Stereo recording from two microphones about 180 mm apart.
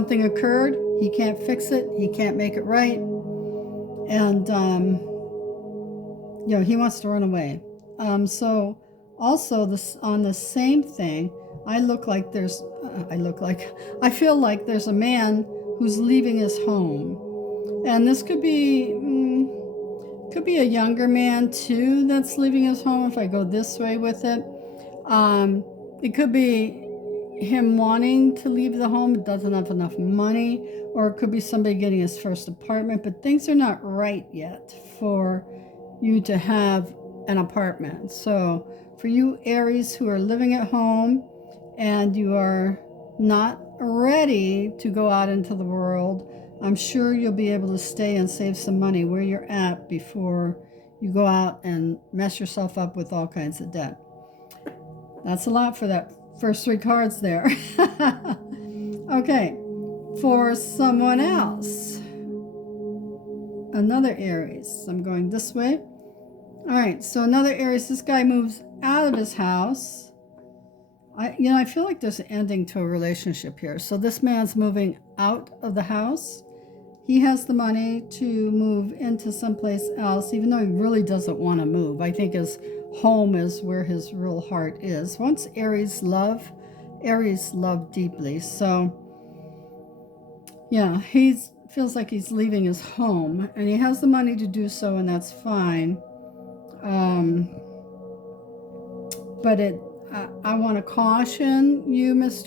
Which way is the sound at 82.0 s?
50° left (ahead or behind).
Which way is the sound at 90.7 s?
45° left (ahead or behind).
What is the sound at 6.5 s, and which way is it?
A woman's voice, 45° left (ahead or behind).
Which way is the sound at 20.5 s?
40° left (ahead or behind).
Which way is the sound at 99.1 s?
50° left (ahead or behind).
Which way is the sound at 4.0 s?
45° left (ahead or behind).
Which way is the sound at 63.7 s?
45° left (ahead or behind).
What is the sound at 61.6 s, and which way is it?
Music, 50° left (ahead or behind).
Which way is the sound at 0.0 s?
50° left (ahead or behind).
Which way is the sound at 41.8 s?
45° left (ahead or behind).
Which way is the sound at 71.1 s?
45° left (ahead or behind).